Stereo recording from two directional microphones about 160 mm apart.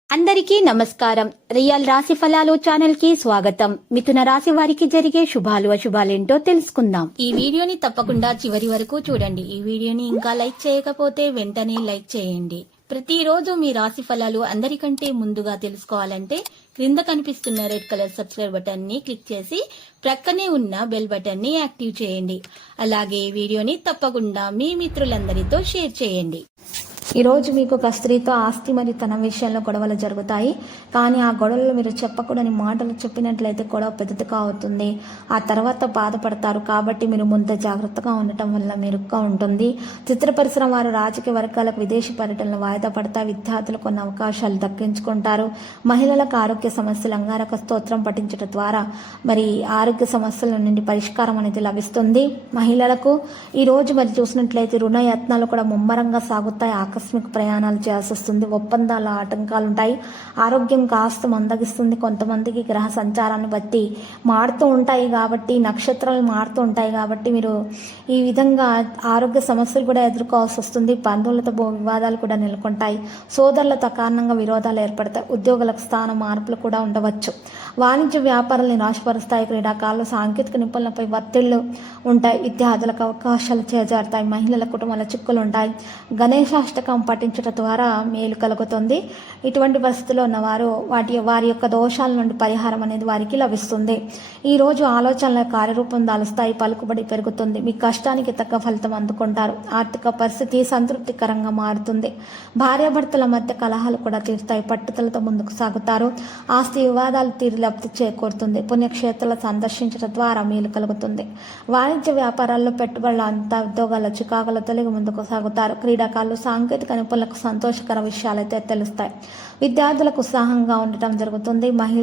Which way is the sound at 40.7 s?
30° right (ahead or behind).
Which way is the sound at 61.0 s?
25° right (ahead or behind).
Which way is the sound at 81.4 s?
25° right (ahead or behind).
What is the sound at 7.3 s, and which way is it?
A woman's voice, 30° right (ahead or behind).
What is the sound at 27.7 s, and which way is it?
A woman's voice, 35° right (ahead or behind).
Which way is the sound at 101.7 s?
25° right (ahead or behind).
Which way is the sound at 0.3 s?
Centre (ahead or behind).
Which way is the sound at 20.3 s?
35° right (ahead or behind).